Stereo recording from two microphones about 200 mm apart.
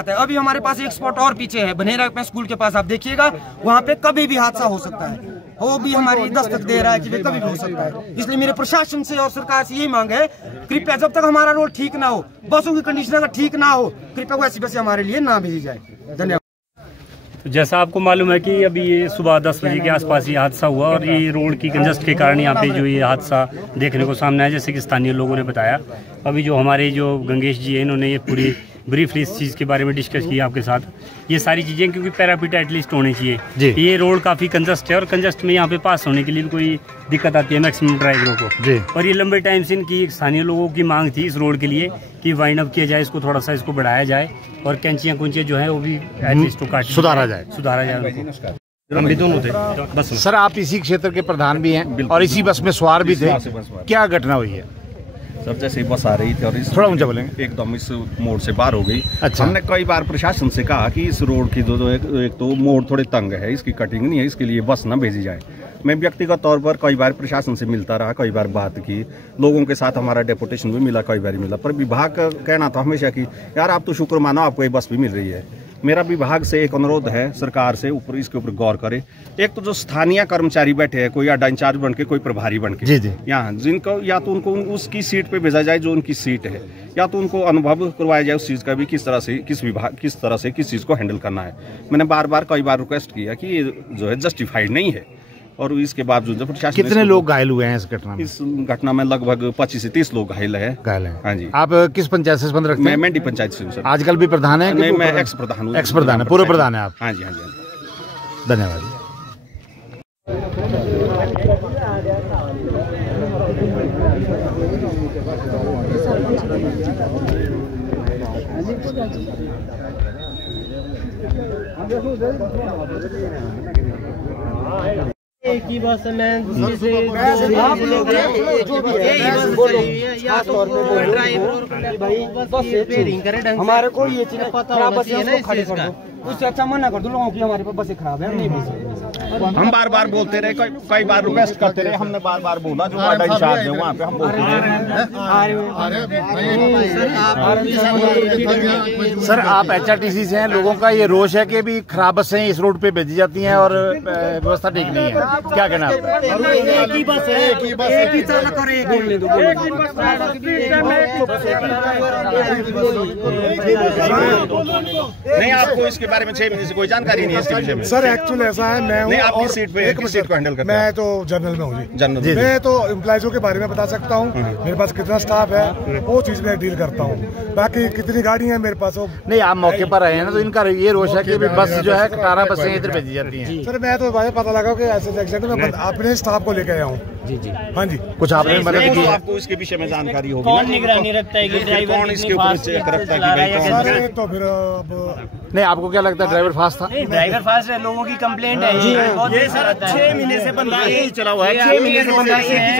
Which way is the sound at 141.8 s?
15° right (ahead or behind).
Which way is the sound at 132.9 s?
50° left (ahead or behind).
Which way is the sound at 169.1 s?
55° right (ahead or behind).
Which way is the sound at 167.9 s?
5° left (ahead or behind).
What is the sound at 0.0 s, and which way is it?
A man's voice, 10° left (ahead or behind).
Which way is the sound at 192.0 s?
55° right (ahead or behind).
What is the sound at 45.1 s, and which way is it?
Speech, 15° left (ahead or behind).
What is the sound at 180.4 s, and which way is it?
A man's voice, 20° right (ahead or behind).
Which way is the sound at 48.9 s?
55° right (ahead or behind).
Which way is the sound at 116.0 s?
40° right (ahead or behind).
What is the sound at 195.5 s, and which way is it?
A man's voice, 20° right (ahead or behind).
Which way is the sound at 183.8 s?
Centre (ahead or behind).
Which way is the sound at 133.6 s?
15° left (ahead or behind).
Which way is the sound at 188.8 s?
50° right (ahead or behind).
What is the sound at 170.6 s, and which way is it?
A man's voice, centre (ahead or behind).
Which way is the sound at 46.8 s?
5° left (ahead or behind).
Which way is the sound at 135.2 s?
55° left (ahead or behind).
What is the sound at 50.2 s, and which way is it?
Speech, centre (ahead or behind).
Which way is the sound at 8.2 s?
20° left (ahead or behind).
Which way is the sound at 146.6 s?
55° left (ahead or behind).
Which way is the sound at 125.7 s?
55° left (ahead or behind).